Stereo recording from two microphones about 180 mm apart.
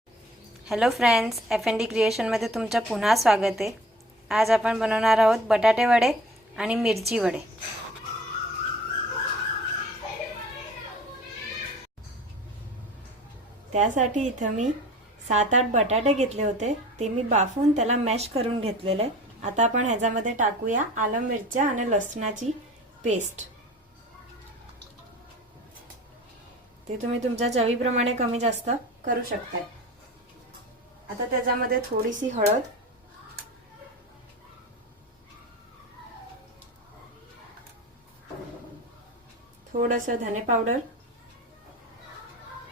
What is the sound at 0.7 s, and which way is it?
A woman's voice, centre (ahead or behind).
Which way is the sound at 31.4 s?
55° right (ahead or behind).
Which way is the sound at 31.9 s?
40° right (ahead or behind).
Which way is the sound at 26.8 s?
40° right (ahead or behind).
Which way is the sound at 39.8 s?
45° right (ahead or behind).